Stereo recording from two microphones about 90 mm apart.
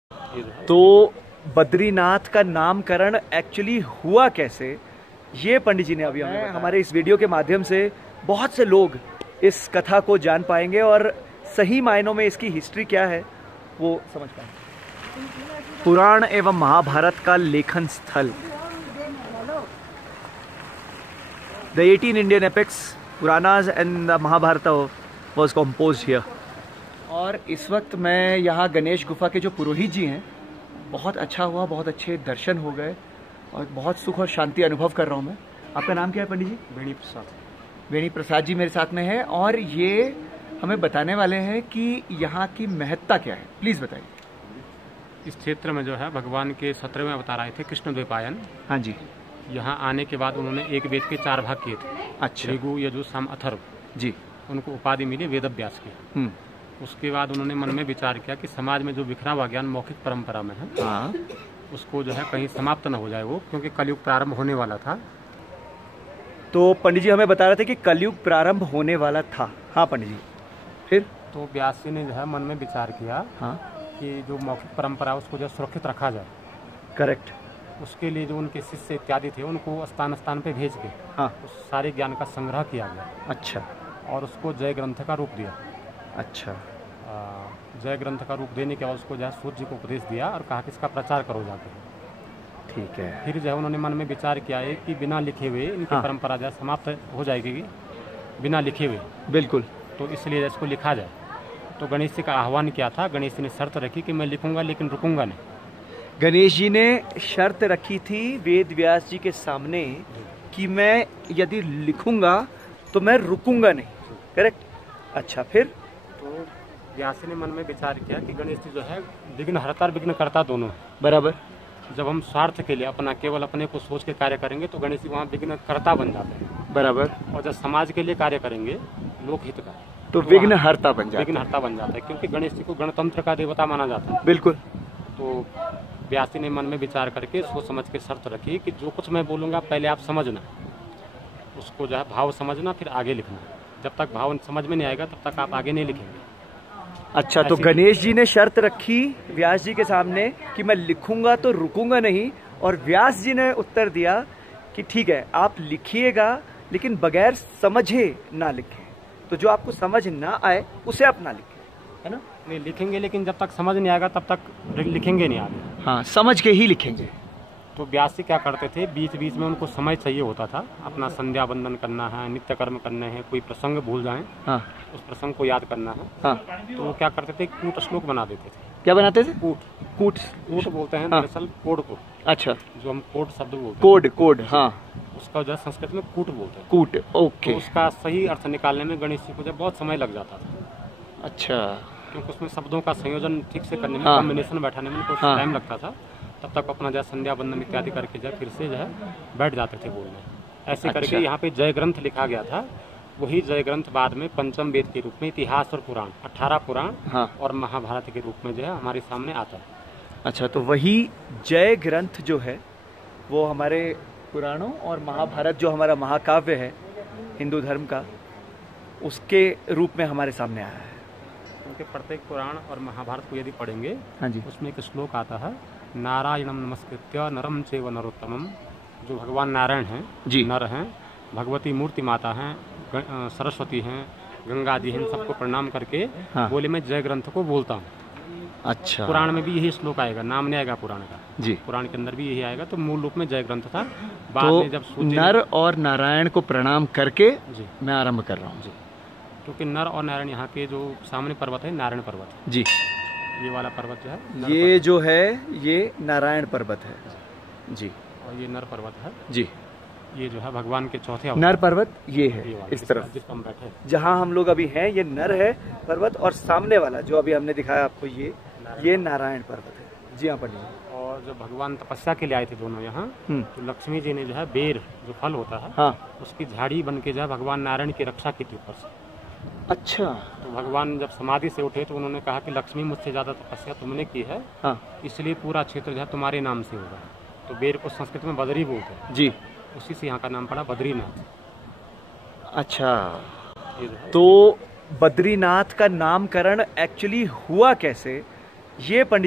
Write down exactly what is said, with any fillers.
तो बद्रीनाथ का नामकरण एक्चुअली हुआ कैसे, ये पंडित जी ने अभी हमें हमारे इस वीडियो के माध्यम से बहुत से लोग इस कथा को जान पाएंगे और सही मायनों में इसकी हिस्ट्री क्या है वो समझ पाएंगे। पुराण एवं महाभारत का लेखन स्थल, the eighteen Indian epics Puranas and the Mahabharat was composed here. और इस वक्त मैं यहाँ गणेश गुफा के जो पुरोहित जी हैं, बहुत अच्छा हुआ, बहुत अच्छे दर्शन हो गए और बहुत सुख और शांति अनुभव कर रहा हूँ मैं। आपका नाम क्या है पंडित जी? वेणी प्रसाद। वेणी प्रसाद जी मेरे साथ में है और ये हमें बताने वाले हैं कि यहाँ की महत्ता क्या है, प्लीज़ बताइए। इस क्षेत्र में जो है भगवान के सत्रहवें अवतार आए थे कृष्ण द्वैपायन। हाँ जी। यहाँ आने के बाद उन्होंने एक वेद के चार भाग किए थे। अच्छा। ऋगु, यजु, साम, अथर्व जी। उनको उपाधि मिली वेदव्यास की। उसके बाद उन्होंने मन में विचार किया कि समाज में जो बिखरा हुआ ज्ञान मौखिक परंपरा में है, हाँ, उसको जो है कहीं समाप्त न हो जाए वो, क्योंकि कलयुग प्रारंभ होने वाला था। तो पंडित जी हमें बता रहे थे कि कलयुग प्रारंभ होने वाला था। हाँ पंडित जी, फिर तो व्यास जी ने जो है मन में विचार किया, हाँ, कि जो मौखिक परंपरा उसको जो सुरक्षित रखा जाए। करेक्ट। उसके लिए जो उनके शिष्य इत्यादि थे उनको स्थान स्थान पे भेज के, हाँ, उस सारे ज्ञान का संग्रह किया गया। अच्छा। और उसको जय ग्रंथ का रूप दिया। अच्छा। जय ग्रंथ का रूप देने के बाद उसको जो है सूर्य जी को उपदेश दिया और कहा कि इसका प्रचार करो जाके। ठीक है। फिर जो है उन्होंने मन में विचार किया है कि बिना लिखे हुए इनकी, हाँ, परंपरा जो है समाप्त हो जाएगी बिना लिखे हुए। बिल्कुल। तो इसलिए इसको लिखा जाए। तो गणेश जी का आह्वान किया था। गणेश जी ने शर्त रखी कि मैं लिखूंगा लेकिन रुकूंगा नहीं। गणेश जी ने शर्त रखी थी वेद व्यास जी के सामने कि मैं यदि लिखूंगा तो मैं रुकूंगा नहीं। करेक्ट। अच्छा, फिर तो व्यास ने मन में विचार किया कि गणेश जी जो है विघ्न हरता और विघ्न करता दोनों है। बराबर। जब हम स्वार्थ के लिए अपना केवल अपने को सोच के कार्य करेंगे तो गणेश जी वहाँ विघ्न करता बन जाते हैं। बराबर। और जब समाज के लिए कार्य करेंगे लोक हित का तो विघ्न हरता बन जाता है। विघ्न हरता बन जाता है क्योंकि गणेश जी को गणतंत्र का देवता माना जाता है। बिल्कुल। तो व्यास ने मन में विचार करके सोच समझ के शर्त रखी कि जो कुछ मैं बोलूँगा पहले आप समझना, उसको जो है भाव समझना, फिर आगे लिखना। जब तक भाव समझ में नहीं आएगा तब तक आप आगे नहीं लिखेंगे। अच्छा, तो गणेश जी ने शर्त रखी व्यास जी के सामने कि मैं लिखूंगा तो रुकूंगा नहीं, और व्यास जी ने उत्तर दिया कि ठीक है आप लिखिएगा लेकिन बगैर समझे ना लिखें। तो जो आपको समझ ना आए उसे आप ना लिखें, है ना? नहीं लिखेंगे लेकिन जब तक समझ नहीं आएगा तब तक लिखेंगे नहीं आगे। हाँ, समझ के ही लिखेंगे। तो व्यास जी क्या करते थे, बीच बीच में उनको समय चाहिए होता था, अपना संध्या वंदन करना है, नित्य कर्म करने हैं, कोई प्रसंग भूल जाएं, हाँ, उस प्रसंग को याद करना है, हाँ, तो वो क्या करते थे, कूट श्लोक बना देते थे। क्या बनाते थे? कूट। कूट कूट बोलते हैं दरअसल कोड को। अच्छा। जो हम कोड शब्द बोलते हैं, कोड कोड, हाँ, उसका जो संस्कृत में कूट बोलते हैं। कूट, ओके। तो उसका सही अर्थ निकालने में गणेश जी को जब बहुत समय लग जाता था। अच्छा। क्योंकि उसमें शब्दों का संयोजन ठीक से करने में, कॉम्बिनेशन बैठाने में कुछ टाइम लगता था। तब तक अपना जो संध्या वंदन इत्यादि करके जब फिर से जो है बैठ जाते थे बोलने। ऐसे अच्छा। करके यहाँ पे जय ग्रंथ लिखा गया था। वही जय ग्रंथ बाद में पंचम वेद के रूप में इतिहास और पुराण, अठारह पुराण, हाँ, और महाभारत के रूप में जो है हमारे सामने आता है। अच्छा, तो वही जय ग्रंथ जो है वो हमारे पुराणों और महाभारत जो हमारा महाकाव्य है हिंदू धर्म का, उसके रूप में हमारे सामने आया है। क्योंकि प्रत्येक पुराण और महाभारत को यदि पढ़ेंगे, हाँ जी, उसमें एक श्लोक आता है, नारायणम नमस्कृत्य नरम चैव नरोत्तमम। जो भगवान नारायण हैं जी, नर हैं, भगवती मूर्ति माता हैं, सरस्वती हैं, गंगा जी हैं, सबको प्रणाम करके, हाँ, बोले मैं जय ग्रंथ को बोलता हूँ। अच्छा। पुराण में भी यही श्लोक आएगा, नाम नहीं आएगा पुराण का जी, पुराण के अंदर भी यही आएगा। तो मूल रूप में जय ग्रंथ था। बाद तो में जब नर और नारायण को प्रणाम करके जी मैं आरम्भ कर रहा हूँ जी, क्योंकि नर और नारायण यहाँ के जो सामने पर्वत है नारायण पर्वत जी, ये वाला पर्वत जो है, ये जो है ये नारायण पर्वत है जी, और ये नर पर्वत है जी। ये जो है भगवान के चौथे नर पर्वत ये है, ये इस तरफ जिस पर हम बैठे, जहाँ हम लोग अभी हैं, ये नर है पर्वत, और सामने वाला जो अभी हमने दिखाया आपको ये ये नारायण पर्वत है जी। हाँ पंडित। और जब भगवान तपस्या के लिए आए थे दोनों यहाँ, तो लक्ष्मी जी ने जो है बेर जो फल होता है, हाँ, उसकी झाड़ी बन के जो है भगवान नारायण की रक्षा की थी ऊपर से। अच्छा। तो भगवान जब समाधि से उठे तो उन्होंने कहा कि लक्ष्मी मुझसे ज्यादा तपस्या तुमने की है, हाँ, इसलिए पूरा क्षेत्र जो है तुम्हारे नाम से होगा। तो बेर को संस्कृत में बदरी बोलते हैं जी, उसी से यहाँ का नाम पड़ा बद्रीनाथ। अच्छा, तो बद्रीनाथ का नामकरण एक्चुअली हुआ कैसे, ये पंडित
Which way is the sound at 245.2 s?
30° left (ahead or behind).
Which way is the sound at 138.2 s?
5° left (ahead or behind).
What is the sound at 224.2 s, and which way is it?
Speech, 30° left (ahead or behind).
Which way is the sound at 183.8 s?
25° left (ahead or behind).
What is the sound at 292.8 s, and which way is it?
Speech, 25° left (ahead or behind).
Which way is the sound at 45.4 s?
10° left (ahead or behind).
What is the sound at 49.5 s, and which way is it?
Speech, 15° left (ahead or behind).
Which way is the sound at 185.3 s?
15° left (ahead or behind).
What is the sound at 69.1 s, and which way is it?
Speech, 15° left (ahead or behind).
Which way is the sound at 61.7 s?
25° left (ahead or behind).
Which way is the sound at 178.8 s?
35° left (ahead or behind).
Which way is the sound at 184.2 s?
25° left (ahead or behind).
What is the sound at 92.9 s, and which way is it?
A man's voice, 10° left (ahead or behind).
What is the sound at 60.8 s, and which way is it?
Speech, 5° left (ahead or behind).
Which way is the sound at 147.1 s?
20° left (ahead or behind).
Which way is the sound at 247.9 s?
45° left (ahead or behind).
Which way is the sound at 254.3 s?
40° left (ahead or behind).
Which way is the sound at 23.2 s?
5° right (ahead or behind).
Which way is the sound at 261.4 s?
35° left (ahead or behind).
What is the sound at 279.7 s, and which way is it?
Speech, 45° left (ahead or behind).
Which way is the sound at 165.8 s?
45° left (ahead or behind).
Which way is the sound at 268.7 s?
25° left (ahead or behind).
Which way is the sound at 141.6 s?
Centre (ahead or behind).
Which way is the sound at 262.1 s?
15° left (ahead or behind).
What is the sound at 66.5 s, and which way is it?
Speech, 10° left (ahead or behind).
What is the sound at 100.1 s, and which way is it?
A man's voice, 10° left (ahead or behind).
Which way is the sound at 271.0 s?
15° left (ahead or behind).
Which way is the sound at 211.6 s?
5° left (ahead or behind).